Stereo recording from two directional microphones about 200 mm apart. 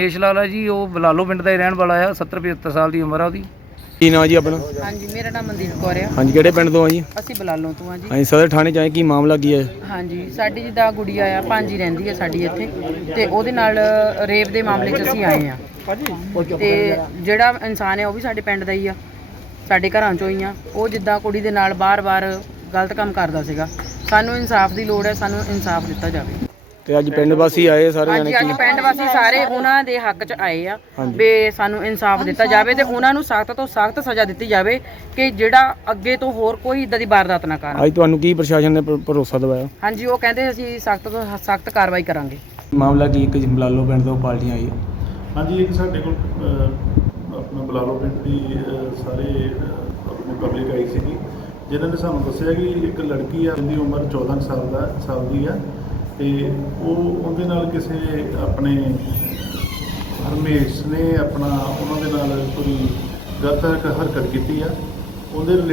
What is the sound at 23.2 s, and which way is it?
Speech, 5° right (ahead or behind).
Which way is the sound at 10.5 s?
50° right (ahead or behind).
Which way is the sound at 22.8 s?
5° left (ahead or behind).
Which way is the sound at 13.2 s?
5° right (ahead or behind).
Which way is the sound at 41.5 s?
Centre (ahead or behind).